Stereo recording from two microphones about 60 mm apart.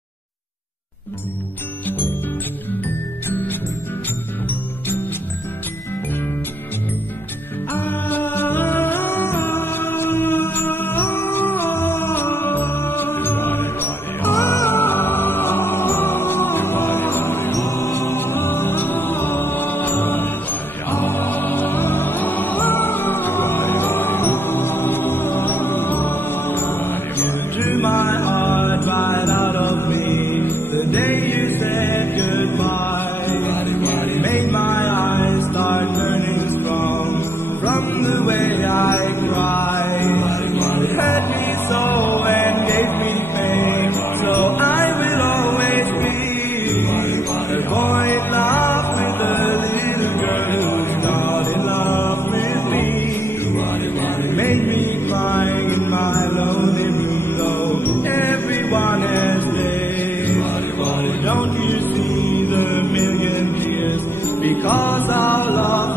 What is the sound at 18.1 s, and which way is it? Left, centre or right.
Music, left.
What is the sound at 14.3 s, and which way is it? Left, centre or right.
Music, left.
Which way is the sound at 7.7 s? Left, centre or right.
Left.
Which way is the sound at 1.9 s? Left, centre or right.
Left.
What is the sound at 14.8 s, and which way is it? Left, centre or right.
Music, left.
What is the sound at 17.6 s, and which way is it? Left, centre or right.
Music, left.